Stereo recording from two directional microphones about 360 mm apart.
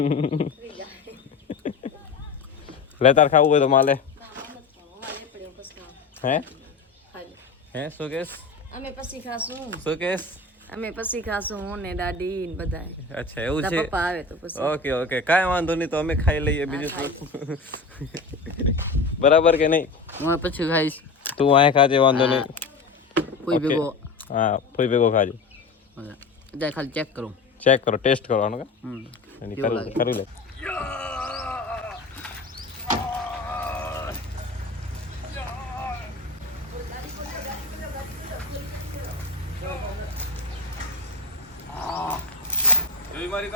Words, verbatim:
લે તાર ખાવું હોય તો માલે હે હે શું કેસ અમે પછી ખાશું શું કેસ અમે પછી ખાશું હું ને દાદી ને બધા અચ્છા એવું છે પપ્પા આવે તો પછી ઓકે ઓકે કાઈ વાંધો નહીં તો અમે ખાઈ લઈએ બીજું શું બરાબર કે નહીં હું પછી ખાઈશ તું આય ખાજે વાંધો નહીં કોઈ ભેગો હા કોઈ ભેગો ખાજે જાય ખાલી ચેક કરો ચેક કરો ટેસ્ટ કરવાનો કે હમ એની કરી કરી લે મારી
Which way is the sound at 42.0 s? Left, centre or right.
Centre.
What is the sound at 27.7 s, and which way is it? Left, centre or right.
Speech, centre.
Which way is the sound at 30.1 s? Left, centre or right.
Centre.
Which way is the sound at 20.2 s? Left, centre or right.
Centre.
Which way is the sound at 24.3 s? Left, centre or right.
Left.